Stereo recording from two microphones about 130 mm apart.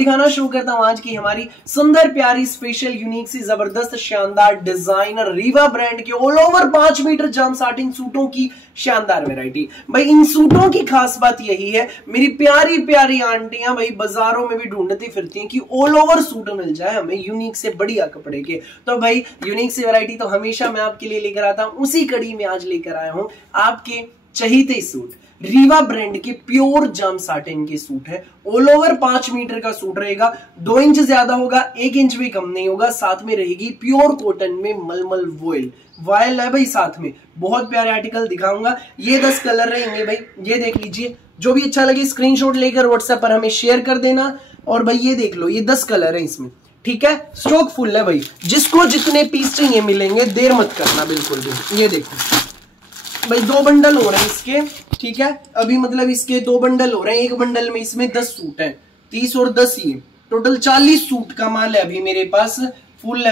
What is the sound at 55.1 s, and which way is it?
A woman's voice, 35° left (ahead or behind).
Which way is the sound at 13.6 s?
15° left (ahead or behind).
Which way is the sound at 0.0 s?
15° left (ahead or behind).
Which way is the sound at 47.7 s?
40° left (ahead or behind).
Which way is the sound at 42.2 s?
25° left (ahead or behind).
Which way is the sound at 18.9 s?
20° left (ahead or behind).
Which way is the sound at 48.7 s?
10° left (ahead or behind).